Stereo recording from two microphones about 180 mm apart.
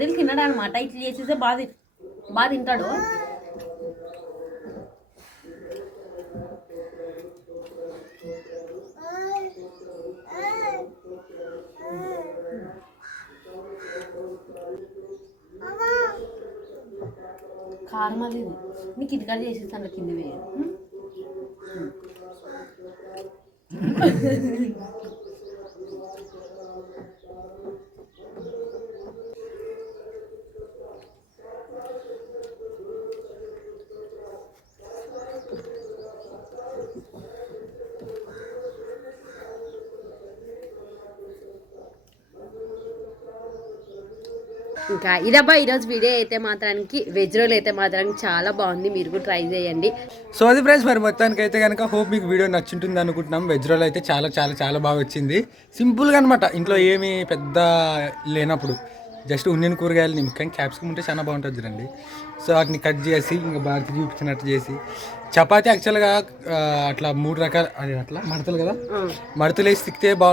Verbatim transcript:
తిన్నాడు అనమాట. ఇట్లా చేసేస్తే బాగా బాగా తింటాడు. కారం అది నీకు ఇది కట్ చేసేస్తాను కింది వే. ఇంకా ఇదబ్బా ఈరోజు వీడియో అయితే మాత్రానికి వెజ్ రోల్ అయితే మాత్రానికి చాలా బాగుంది. మీరు కూడా ట్రై చేయండి. సో అది ఫ్రెండ్స్, మరి మొత్తానికి అయితే కనుక హోప్ మీకు వీడియో నచ్చుంటుంది అనుకుంటున్నాం. వెజ్ రోల్ అయితే చాలా చాలా చాలా బాగా వచ్చింది. సింపుల్గా అనమాట, ఇంట్లో ఏమి పెద్ద లేనప్పుడు జస్ట్ ఉన్నిన కూరగాయలు నిమ్మకాయ క్యాప్సికమ్ ఉంటే చాలా బాగుంటుంది చూడండి. సో వాటిని కట్ చేసి ఇంకా భారతి చూపించినట్టు చేసి చపాతీ యాక్చువల్గా అట్లా మూడు రకాల అది అట్లా మడతలు కదా, మడతలు వేసి తిక్కితే బాగుంటుంది.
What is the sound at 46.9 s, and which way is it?
A woman's voice, 20° right (ahead or behind).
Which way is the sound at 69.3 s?
Centre (ahead or behind).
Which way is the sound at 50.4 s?
Centre (ahead or behind).